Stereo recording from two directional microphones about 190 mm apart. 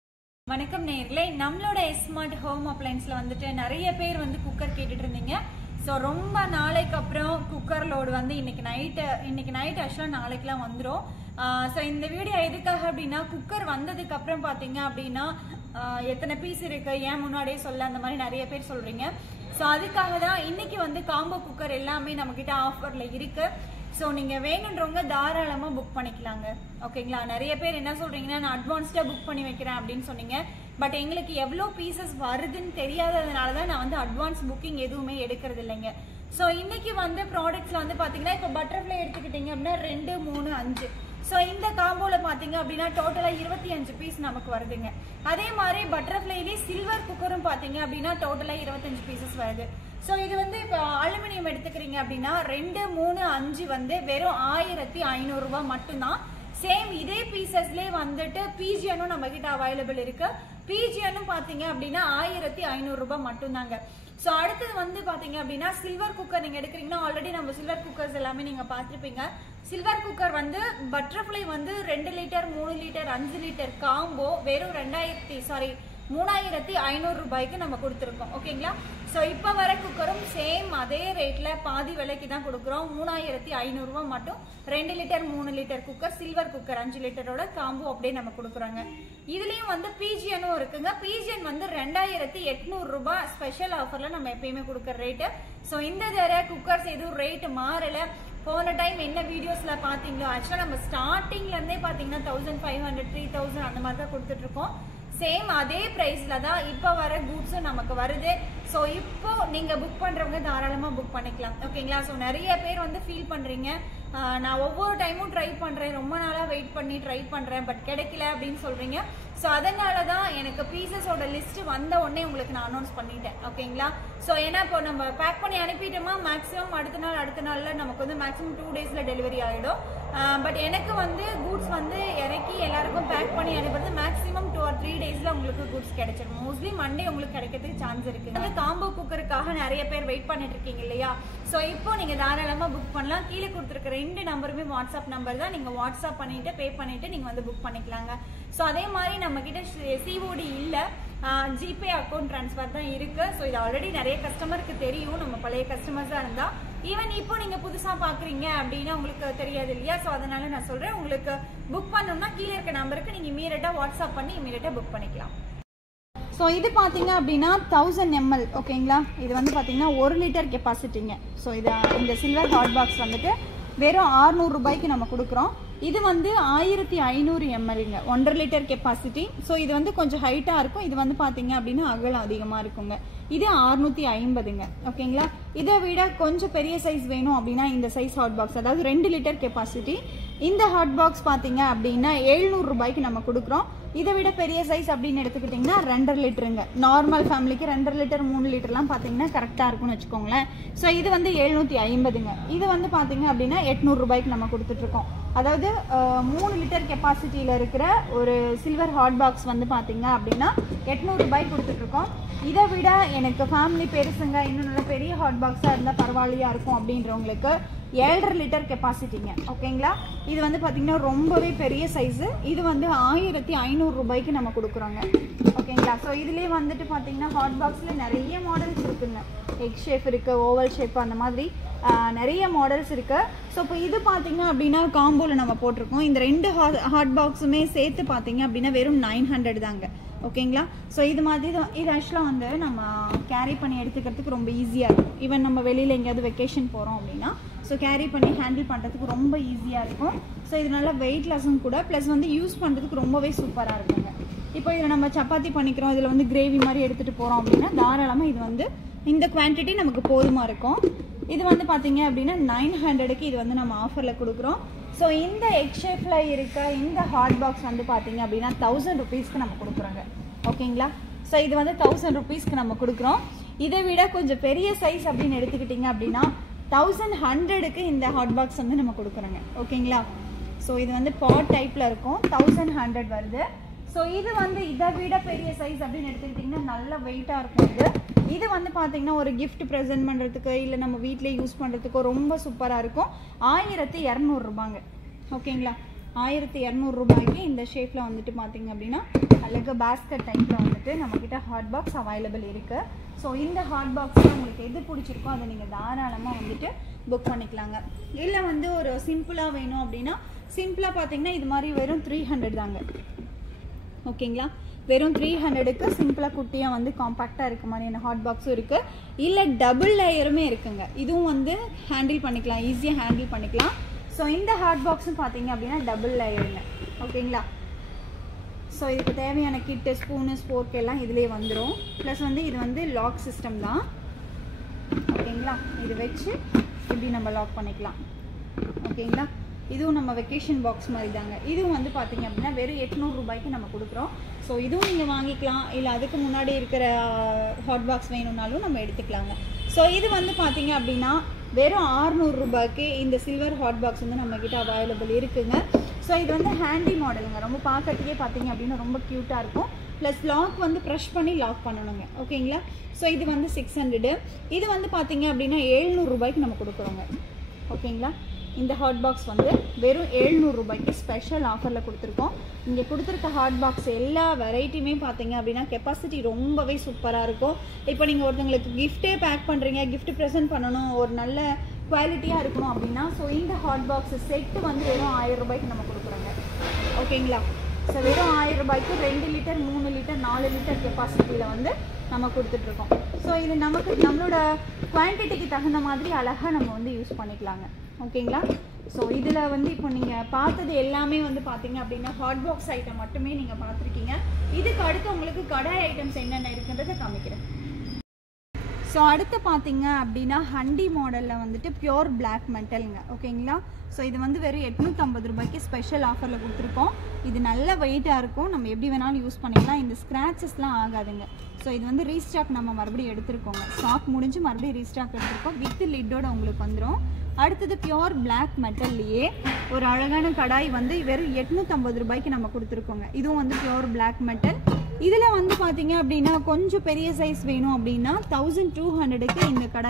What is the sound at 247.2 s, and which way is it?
A woman's voice, 45° left (ahead or behind).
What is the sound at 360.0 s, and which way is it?
A woman's voice, 25° left (ahead or behind).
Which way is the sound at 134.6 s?
10° right (ahead or behind).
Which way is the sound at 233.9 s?
25° left (ahead or behind).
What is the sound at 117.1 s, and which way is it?
A woman's voice, 10° right (ahead or behind).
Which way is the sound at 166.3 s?
20° left (ahead or behind).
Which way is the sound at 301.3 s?
15° left (ahead or behind).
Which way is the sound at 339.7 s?
20° left (ahead or behind).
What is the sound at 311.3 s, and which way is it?
A woman's voice, 20° left (ahead or behind).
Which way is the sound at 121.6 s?
15° right (ahead or behind).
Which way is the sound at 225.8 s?
15° left (ahead or behind).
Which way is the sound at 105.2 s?
10° right (ahead or behind).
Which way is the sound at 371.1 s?
25° left (ahead or behind).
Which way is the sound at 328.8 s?
20° left (ahead or behind).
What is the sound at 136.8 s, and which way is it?
A woman's voice, 10° right (ahead or behind).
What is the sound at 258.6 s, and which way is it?
A woman's voice, 40° left (ahead or behind).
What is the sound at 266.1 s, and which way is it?
A woman's voice, 15° left (ahead or behind).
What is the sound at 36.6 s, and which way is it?
A woman's voice, 5° right (ahead or behind).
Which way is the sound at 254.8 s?
30° left (ahead or behind).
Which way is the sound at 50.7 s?
5° right (ahead or behind).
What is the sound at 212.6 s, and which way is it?
A woman's voice, 20° left (ahead or behind).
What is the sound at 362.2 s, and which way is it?
A woman's voice, 35° left (ahead or behind).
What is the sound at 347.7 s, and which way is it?
A woman's voice, 35° left (ahead or behind).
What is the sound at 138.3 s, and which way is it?
A woman's voice, 10° right (ahead or behind).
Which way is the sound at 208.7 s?
20° left (ahead or behind).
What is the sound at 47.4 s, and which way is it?
A woman's voice, 10° right (ahead or behind).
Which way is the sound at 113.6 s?
10° right (ahead or behind).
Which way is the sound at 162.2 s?
10° right (ahead or behind).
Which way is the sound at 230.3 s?
15° left (ahead or behind).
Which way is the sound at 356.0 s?
20° left (ahead or behind).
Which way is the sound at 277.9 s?
30° left (ahead or behind).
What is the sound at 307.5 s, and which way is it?
A woman's voice, 45° left (ahead or behind).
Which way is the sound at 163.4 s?
10° right (ahead or behind).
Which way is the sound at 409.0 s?
50° right (ahead or behind).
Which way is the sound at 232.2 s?
15° left (ahead or behind).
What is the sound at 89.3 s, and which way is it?
A woman's voice, 10° right (ahead or behind).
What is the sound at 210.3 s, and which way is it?
Chopping, 20° left (ahead or behind).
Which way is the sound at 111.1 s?
10° right (ahead or behind).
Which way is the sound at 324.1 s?
15° left (ahead or behind).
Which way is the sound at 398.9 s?
10° left (ahead or behind).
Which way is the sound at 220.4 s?
15° left (ahead or behind).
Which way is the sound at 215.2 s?
20° left (ahead or behind).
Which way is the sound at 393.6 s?
15° left (ahead or behind).